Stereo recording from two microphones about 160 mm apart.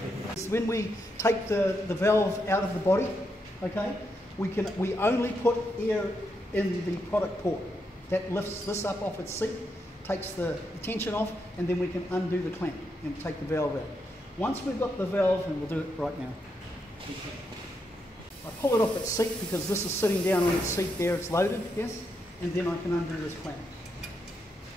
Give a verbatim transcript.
When we take the, the valve out of the body, okay, we can we only put air in the product port. That lifts this up off its seat, takes the tension off, and then we can undo the clamp and take the valve out. Once we've got the valve, and we'll do it right now. I pull it off its seat because this is sitting down on its seat there, it's loaded, yes, and then I can undo this clamp.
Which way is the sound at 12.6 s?
10° left (ahead or behind).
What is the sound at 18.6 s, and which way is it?
Speech, 20° left (ahead or behind).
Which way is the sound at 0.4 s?
15° left (ahead or behind).